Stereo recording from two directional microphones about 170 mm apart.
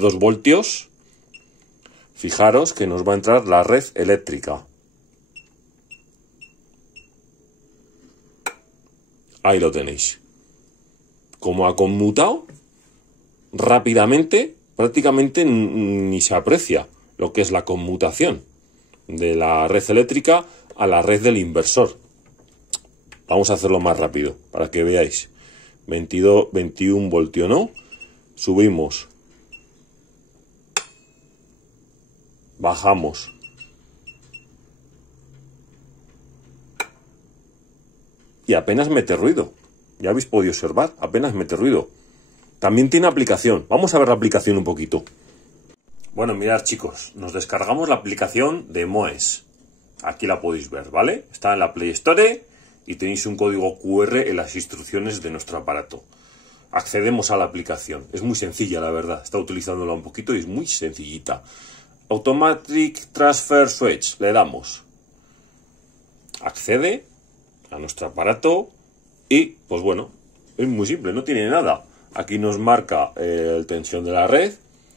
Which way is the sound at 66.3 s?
30° right (ahead or behind).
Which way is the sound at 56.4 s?
25° right (ahead or behind).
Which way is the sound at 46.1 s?
15° right (ahead or behind).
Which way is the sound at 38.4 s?
25° right (ahead or behind).